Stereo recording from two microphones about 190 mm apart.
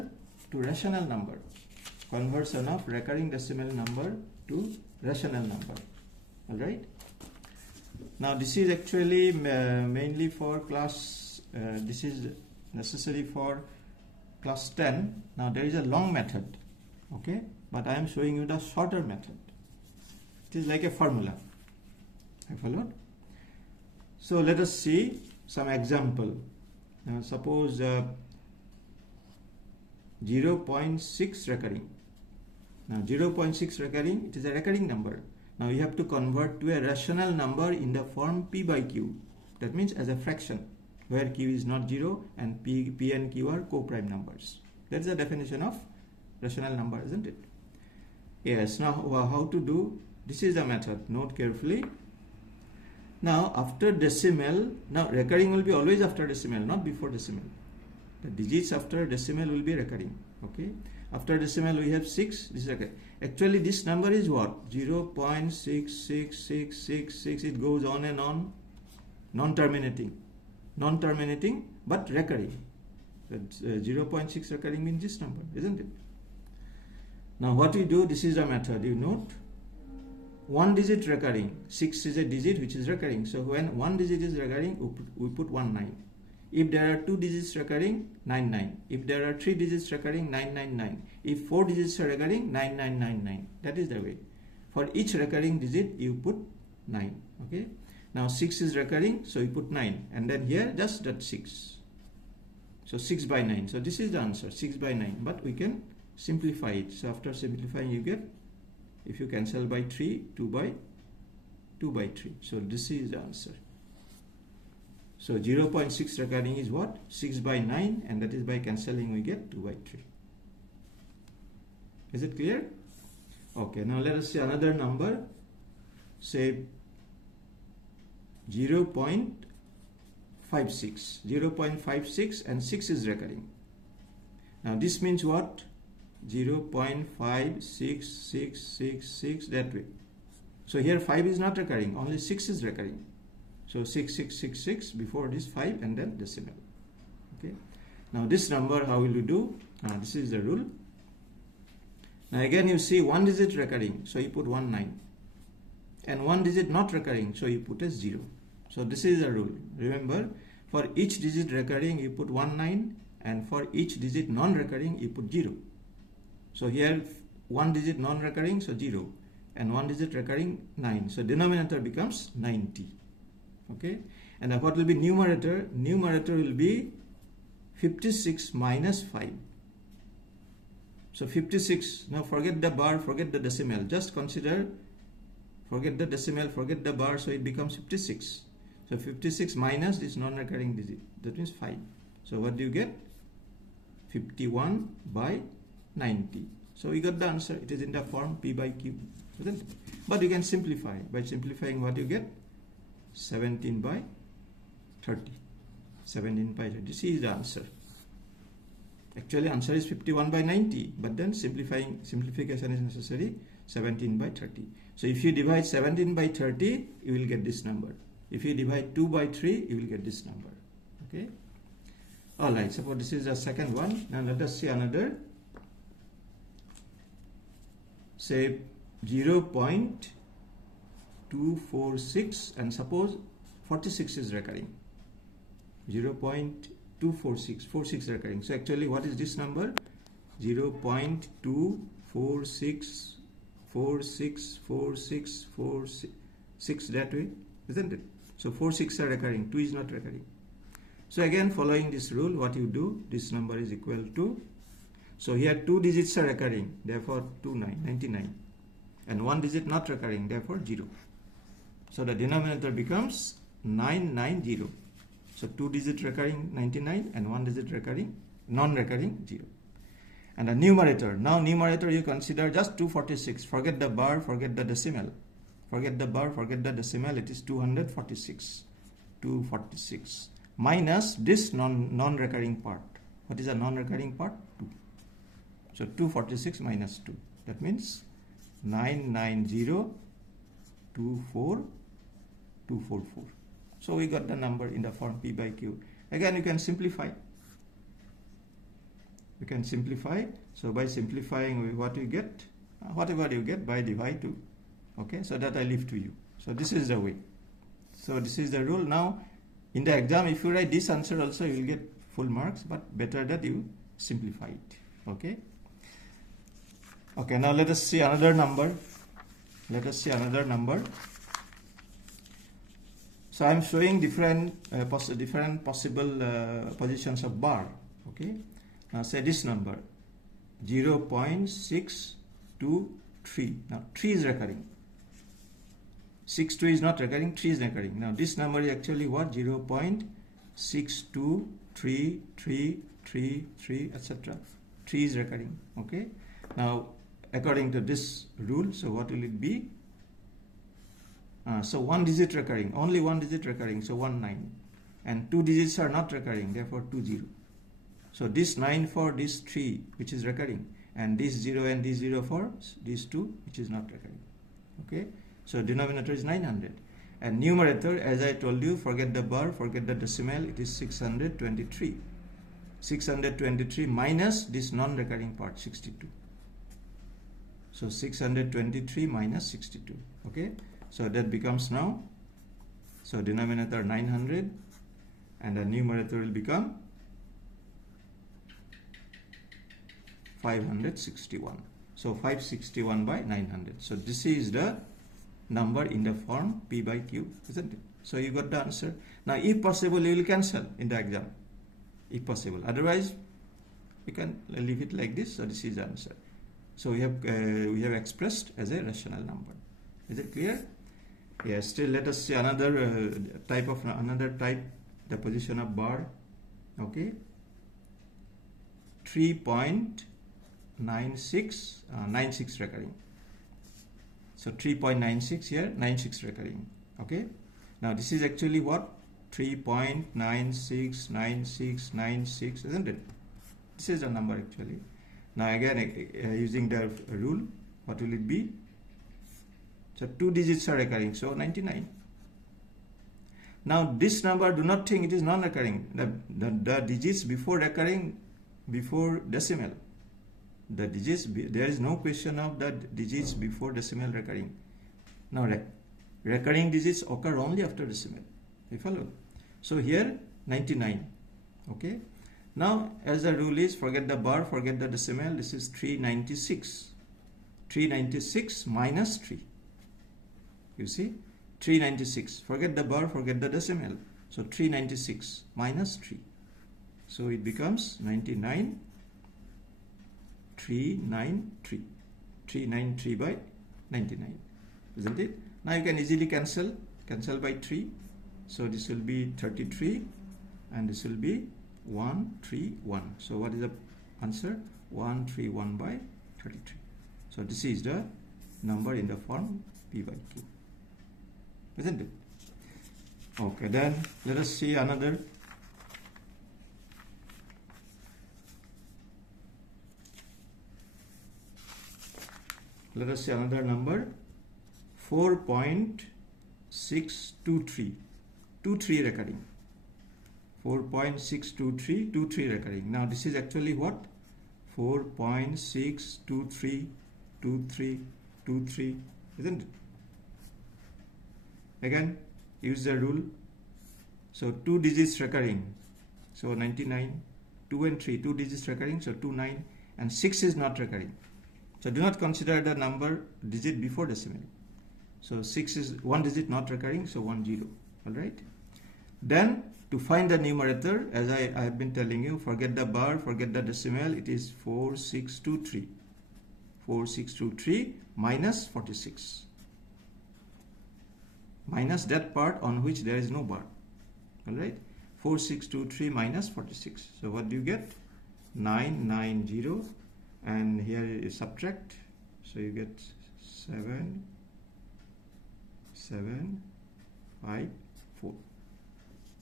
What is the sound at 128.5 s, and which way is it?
Speech, 55° right (ahead or behind).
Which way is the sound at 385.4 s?
60° right (ahead or behind).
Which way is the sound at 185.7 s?
55° right (ahead or behind).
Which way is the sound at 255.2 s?
50° right (ahead or behind).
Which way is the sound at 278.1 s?
50° right (ahead or behind).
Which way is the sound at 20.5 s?
45° right (ahead or behind).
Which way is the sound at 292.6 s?
50° right (ahead or behind).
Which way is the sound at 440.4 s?
55° right (ahead or behind).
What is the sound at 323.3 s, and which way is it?
Speech, 50° right (ahead or behind).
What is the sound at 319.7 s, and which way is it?
Speech, 50° right (ahead or behind).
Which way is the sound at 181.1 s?
55° right (ahead or behind).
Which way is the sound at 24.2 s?
55° right (ahead or behind).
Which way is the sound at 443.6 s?
55° right (ahead or behind).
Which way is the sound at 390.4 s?
60° right (ahead or behind).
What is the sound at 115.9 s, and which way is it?
Speech, 55° right (ahead or behind).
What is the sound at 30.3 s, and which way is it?
Speech, 55° right (ahead or behind).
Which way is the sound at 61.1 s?
55° right (ahead or behind).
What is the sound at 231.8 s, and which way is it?
Speech, 55° right (ahead or behind).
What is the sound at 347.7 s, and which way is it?
Speech, 55° right (ahead or behind).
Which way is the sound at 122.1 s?
55° right (ahead or behind).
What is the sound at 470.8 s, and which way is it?
Speech, 55° right (ahead or behind).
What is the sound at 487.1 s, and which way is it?
Speech, 55° right (ahead or behind).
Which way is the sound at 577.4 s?
50° right (ahead or behind).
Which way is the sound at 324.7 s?
55° right (ahead or behind).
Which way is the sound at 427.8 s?
55° right (ahead or behind).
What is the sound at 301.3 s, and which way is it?
A man's voice, 55° right (ahead or behind).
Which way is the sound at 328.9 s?
55° right (ahead or behind).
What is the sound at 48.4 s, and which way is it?
A man's voice, 55° right (ahead or behind).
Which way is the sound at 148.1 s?
55° right (ahead or behind).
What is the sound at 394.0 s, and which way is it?
Speech, 55° right (ahead or behind).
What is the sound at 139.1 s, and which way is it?
Speech, 50° right (ahead or behind).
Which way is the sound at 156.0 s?
55° right (ahead or behind).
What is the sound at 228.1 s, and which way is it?
Speech, 55° right (ahead or behind).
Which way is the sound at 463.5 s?
55° right (ahead or behind).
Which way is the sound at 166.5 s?
55° right (ahead or behind).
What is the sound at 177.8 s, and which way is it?
Speech, 60° right (ahead or behind).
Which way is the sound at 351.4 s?
55° right (ahead or behind).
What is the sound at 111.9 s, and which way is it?
Speech, 55° right (ahead or behind).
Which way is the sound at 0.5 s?
55° right (ahead or behind).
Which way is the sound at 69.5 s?
50° right (ahead or behind).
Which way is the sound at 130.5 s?
55° right (ahead or behind).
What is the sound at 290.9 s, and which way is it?
Speech, 50° right (ahead or behind).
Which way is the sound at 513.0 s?
60° right (ahead or behind).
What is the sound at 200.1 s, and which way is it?
Speech, 55° right (ahead or behind).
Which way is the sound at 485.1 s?
60° right (ahead or behind).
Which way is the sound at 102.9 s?
55° right (ahead or behind).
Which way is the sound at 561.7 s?
50° right (ahead or behind).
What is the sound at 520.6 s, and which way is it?
Speech, 55° right (ahead or behind).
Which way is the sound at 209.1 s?
55° right (ahead or behind).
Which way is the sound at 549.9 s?
55° right (ahead or behind).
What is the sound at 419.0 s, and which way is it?
A man's voice, 55° right (ahead or behind).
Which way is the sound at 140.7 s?
55° right (ahead or behind).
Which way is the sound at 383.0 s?
55° right (ahead or behind).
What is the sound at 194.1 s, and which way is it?
Speech, 60° right (ahead or behind).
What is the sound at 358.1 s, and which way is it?
Speech, 55° right (ahead or behind).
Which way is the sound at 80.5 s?
55° right (ahead or behind).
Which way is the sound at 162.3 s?
55° right (ahead or behind).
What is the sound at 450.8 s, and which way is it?
A man's voice, 55° right (ahead or behind).